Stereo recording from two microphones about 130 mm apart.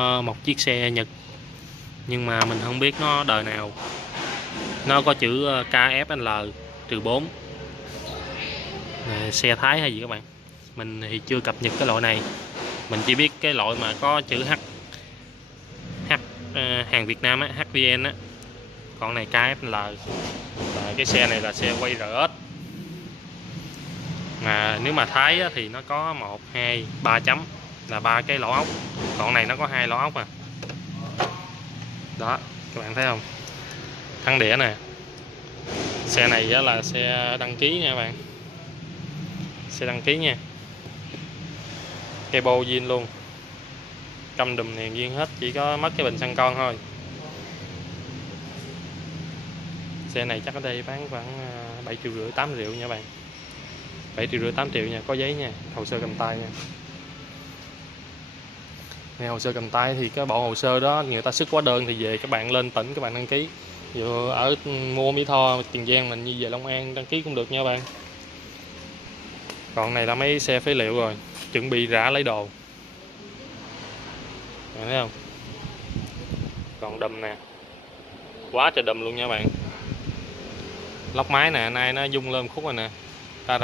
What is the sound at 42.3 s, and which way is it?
Speech, 10° right (ahead or behind).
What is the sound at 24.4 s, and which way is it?
Speech, centre (ahead or behind).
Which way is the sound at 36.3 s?
35° right (ahead or behind).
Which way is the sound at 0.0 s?
5° right (ahead or behind).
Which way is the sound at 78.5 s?
Centre (ahead or behind).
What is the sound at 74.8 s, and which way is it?
Speech, 10° left (ahead or behind).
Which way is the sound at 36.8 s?
45° right (ahead or behind).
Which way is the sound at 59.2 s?
20° right (ahead or behind).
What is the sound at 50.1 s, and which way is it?
Speech, 5° right (ahead or behind).